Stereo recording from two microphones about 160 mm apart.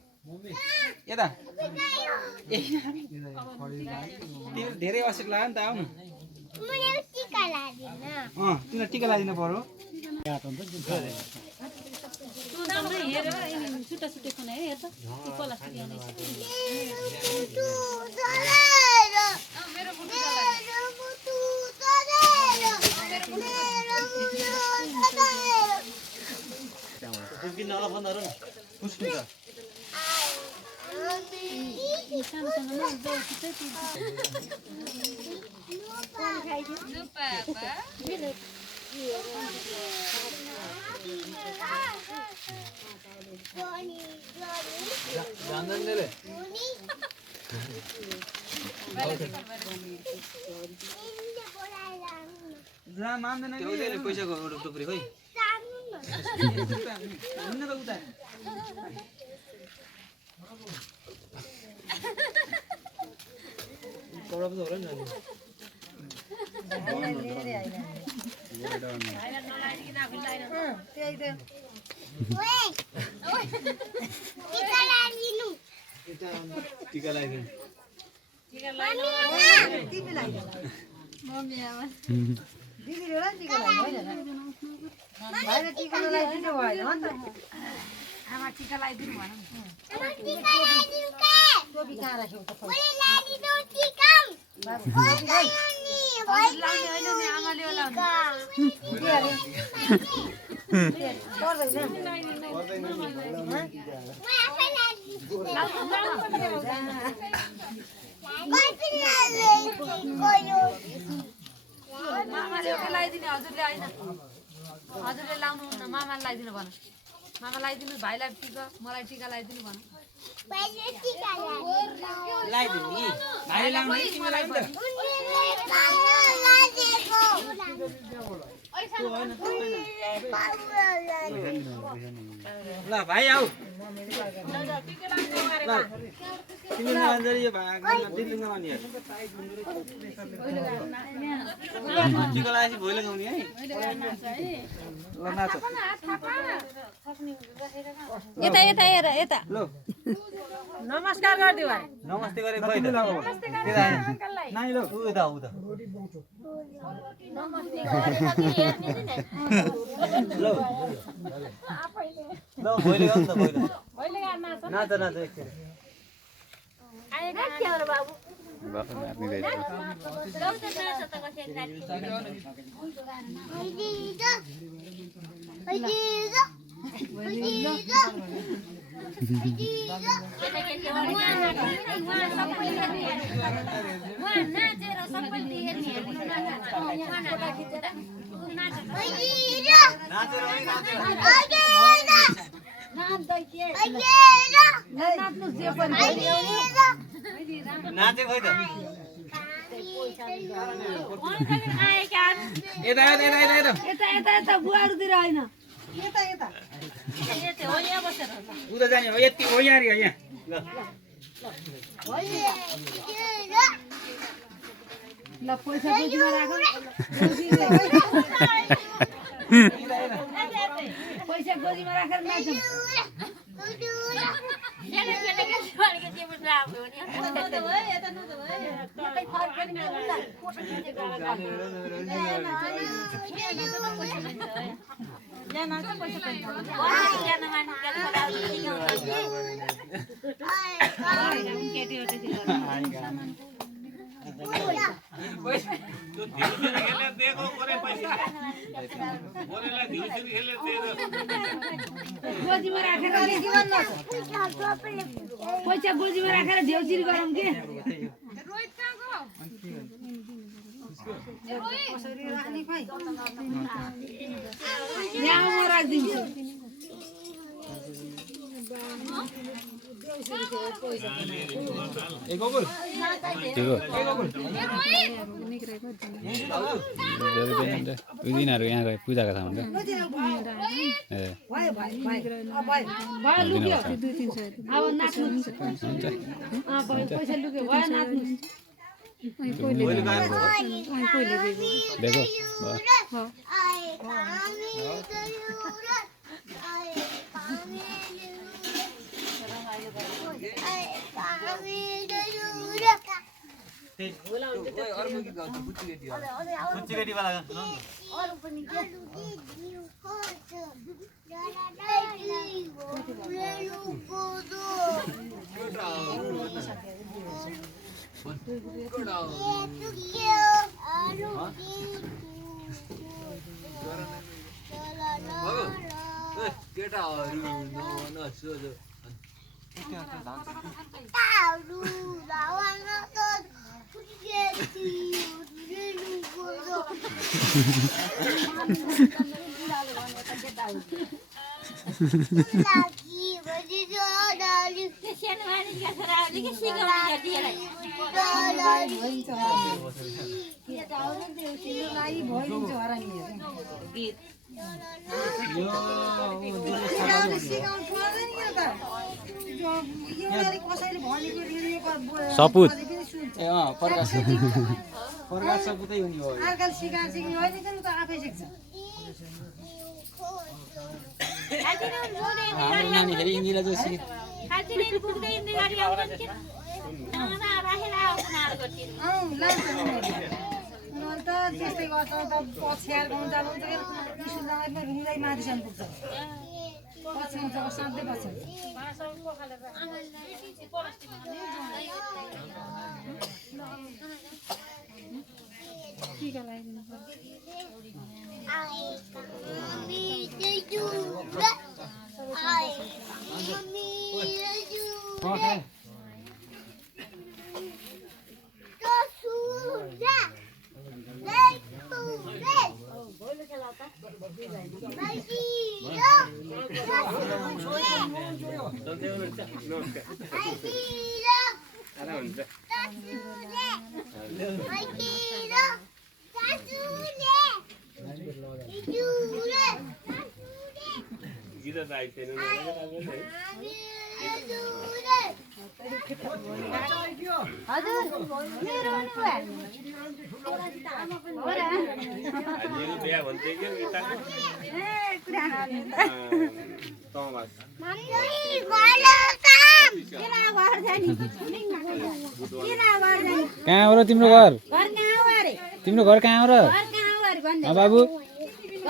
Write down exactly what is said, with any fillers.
यता तिमीले धेरै असर लाग्यो नि त आउनु अँ तिमीलाई टिका लगाइदिनु पर्यो पैसाको टुक्री खोइ कौड़ा तो हो रहा है ना टीका लाई दिन टीका लाई नो टीका लाई मम्मी आवा दीदी रे टीका लाई हैन भाइ रे टीका लाई दिनु भयो हो त आमा टीका लाई दिनु भन आमा टीका लाई दिनु के टोपी कहाँ राख्यौ त ओले लानी दो टीका बाबु लानी भइ लानी हैन नि आमाले होला के अरे पर्दैन पर्दैन म आफै लानी मामाले लगाइदिने हजुरले हैन हजुरले लाउनु हुन्न मामाले लगाइदिनु भन मामा लगाइदिनु भाइलाई टीका मलाई टीका लगाइदिनु भन भाइले टीका लगाइदिनु नि भाइ लाउनु नि तिमीलाई पनि त लगाइदिएको ल भाइ आऊ तिमी नअञ्जली यो भागमा दिल्ली नआउने है टीका लगाएपछि भोइ लगाउने है ल नाच यता यता हेर यता ल नमस्कार गर्दिउ भाइ नमस्ते गरे खै त नमस्ते गरे अंकललाई नाइ ल उ यता उ त नमस्ते गरे कति हेर्ने नि ल ल भोइ लगाउँ त भोइ भोइ लगा नाच नाच नाच एकछिन आएगा क्या रे बाबू बाबु नाच्ने रे जाऊ त नाच त कसरी नाच्ने नाचे खोइ त यता यता यता यता यता यता यता बुवाहरुतिर हैन यता यता यता हो यहाँ बसेर उता जाने हो यति हो यहाँ रे यहाँ ल ल पैसा पैसा राख पैसा गोजीमा राखेर नाचौं केले केले के छोड के तिम्रो राम्रो हो नि यता त भयो यता न त भयो यतै फर्क पनि नहुँदा फोटो खिच्ने गाला गाला पैसा गोजीमा राखेर देउसिरी गरौँ के रोहित कहाँ गयो कसरी राख्ने खै यहाँ म राख्दिन्छु ए गोगुल देखो उदिनहरु यहाँ गए पूजाको ठाउँमा ए भाइ भाइ भाइ भाइ भाइ लुक्यो दुई तीन सय अब नाच्नु हुन्छ अ पैसा लुक्यो भयो नाच्नु पहिले पहिले देखो हो कुच्ची वाला और पनि के केटाहरु न सोझो तारु लावन तो पुटिएती उरेलु गोदो लागी बजी जो डाली सेन वाली के सराली के सिगला दिएलाई डाली भइन्छ के दाउन देउसी लाई भइन्छ हरानी गीत यो सिगाउन पर्दैन नि त सपुत ए अ प्रकाश प्रकाश सपुतै हुने हो आजकल सिगा सिक्नु होइन त त आफै सिक्छ नानी हेरि इन्दिरा जो सिक खालि नै पुग्दै इन्दिरा गाडी आउँदैन के नाना राखेर आउनार गर्दिन अ लान्छ न त त्यस्तै गर्छ त पछ्यार गाउँ जानु त सुनाइमा रुँदै माथिसम्म पुग्छ पछ्याउँछ साँच्चै पछ्याउँछ टीका लगाइदिनु पर्छ I mummy Tezu I mummy Tezu तो सुजा लेट तू लेट बोलो चलाता बाजी यो गीता दाइ छैन न हजुर मेरो नि भयो हो र मेरो बिहा भन्छ के गीताको ए कुरा त बस मम्मी गलो काम केरा घर जानी केरा घर जानी कहाँ हो र तिम्रो घर घर कहाँ हो रे तिम्रो घर कहाँ हो र घर कहाँ हो रे भन्दै बाबु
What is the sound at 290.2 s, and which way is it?
A child's voice, 60° right (ahead or behind).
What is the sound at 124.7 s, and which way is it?
A child's voice, 30° left (ahead or behind).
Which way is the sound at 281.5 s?
65° right (ahead or behind).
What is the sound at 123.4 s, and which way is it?
A woman's voice, 70° right (ahead or behind).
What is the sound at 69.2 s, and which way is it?
Speech, 60° left (ahead or behind).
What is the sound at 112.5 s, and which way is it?
A woman's voice, 10° right (ahead or behind).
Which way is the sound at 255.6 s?
50° right (ahead or behind).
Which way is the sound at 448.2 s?
Centre (ahead or behind).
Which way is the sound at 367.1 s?
60° right (ahead or behind).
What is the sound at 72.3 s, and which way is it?
A child's voice, 10° right (ahead or behind).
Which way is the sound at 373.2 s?
40° left (ahead or behind).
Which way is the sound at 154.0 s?
5° right (ahead or behind).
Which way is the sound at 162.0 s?
20° right (ahead or behind).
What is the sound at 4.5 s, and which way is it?
Speech, 45° right (ahead or behind).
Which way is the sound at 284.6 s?
45° right (ahead or behind).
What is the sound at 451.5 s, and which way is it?
Speech, 40° right (ahead or behind).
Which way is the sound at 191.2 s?
10° right (ahead or behind).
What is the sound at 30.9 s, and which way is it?
A child's voice, centre (ahead or behind).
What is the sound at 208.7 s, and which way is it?
Speech, 80° left.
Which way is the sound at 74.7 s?
Centre (ahead or behind).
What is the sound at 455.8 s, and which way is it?
A woman's voice, 40° right (ahead or behind).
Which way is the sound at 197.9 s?
40° left (ahead or behind).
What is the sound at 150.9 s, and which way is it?
Speech, 10° right (ahead or behind).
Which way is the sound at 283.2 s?
50° right (ahead or behind).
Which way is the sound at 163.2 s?
Centre (ahead or behind).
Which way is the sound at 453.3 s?
35° right (ahead or behind).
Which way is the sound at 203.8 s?
50° right (ahead or behind).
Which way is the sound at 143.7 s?
50° right (ahead or behind).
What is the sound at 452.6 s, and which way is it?
Speech, 70° right (ahead or behind).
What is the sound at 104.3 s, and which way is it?
Children playing, 20° left (ahead or behind).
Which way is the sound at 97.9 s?
10° left (ahead or behind).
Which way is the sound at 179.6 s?
10° left (ahead or behind).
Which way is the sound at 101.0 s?
20° left (ahead or behind).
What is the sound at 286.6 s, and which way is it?
Speech, 45° right (ahead or behind).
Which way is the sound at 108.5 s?
15° left (ahead or behind).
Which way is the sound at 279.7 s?
70° right (ahead or behind).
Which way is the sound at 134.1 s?
30° left (ahead or behind).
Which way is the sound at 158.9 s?
20° right (ahead or behind).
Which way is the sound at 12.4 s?
Centre (ahead or behind).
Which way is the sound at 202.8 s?
80° left.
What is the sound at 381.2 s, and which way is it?
Speech, 60° right (ahead or behind).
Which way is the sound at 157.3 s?
25° right (ahead or behind).